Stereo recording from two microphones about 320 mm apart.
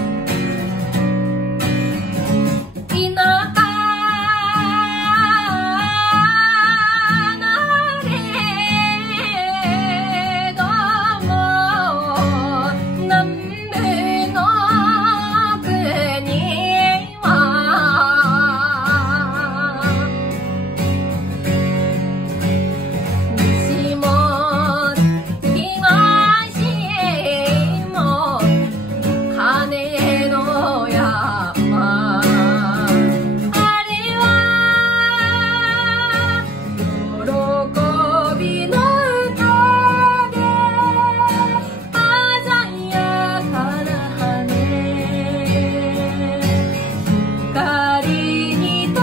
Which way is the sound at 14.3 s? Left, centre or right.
Centre.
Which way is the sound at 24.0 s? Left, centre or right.
Centre.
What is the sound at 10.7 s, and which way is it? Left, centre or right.
Music, centre.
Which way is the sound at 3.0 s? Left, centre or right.
Centre.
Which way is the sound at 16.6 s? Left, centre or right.
Centre.